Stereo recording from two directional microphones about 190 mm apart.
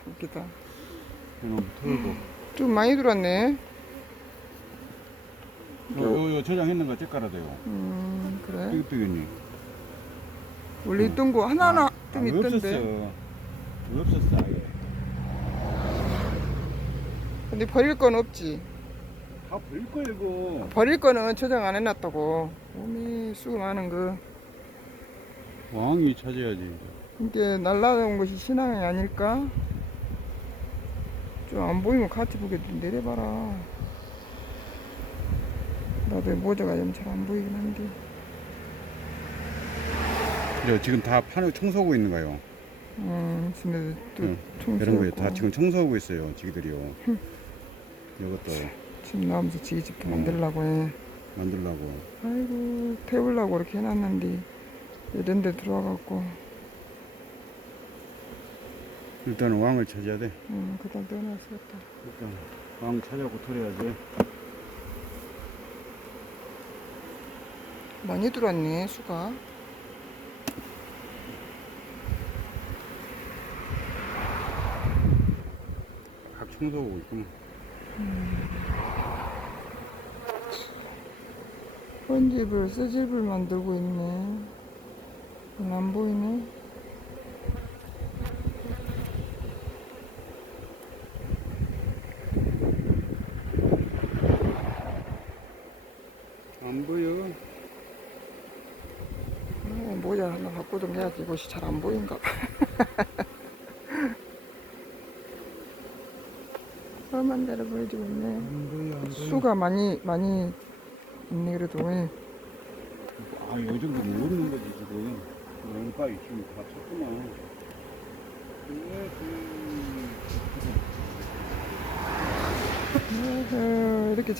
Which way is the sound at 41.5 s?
55° right (ahead or behind).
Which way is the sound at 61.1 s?
20° left (ahead or behind).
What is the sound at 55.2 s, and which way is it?
Speech, 10° left (ahead or behind).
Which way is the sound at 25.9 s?
30° right (ahead or behind).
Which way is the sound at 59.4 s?
55° right (ahead or behind).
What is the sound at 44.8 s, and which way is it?
Speech, 55° right (ahead or behind).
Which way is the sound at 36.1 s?
15° left (ahead or behind).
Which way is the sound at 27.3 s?
25° left (ahead or behind).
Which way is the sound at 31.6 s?
10° left (ahead or behind).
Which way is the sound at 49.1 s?
15° left (ahead or behind).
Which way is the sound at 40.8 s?
50° right (ahead or behind).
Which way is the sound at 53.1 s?
10° left (ahead or behind).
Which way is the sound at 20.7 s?
5° right (ahead or behind).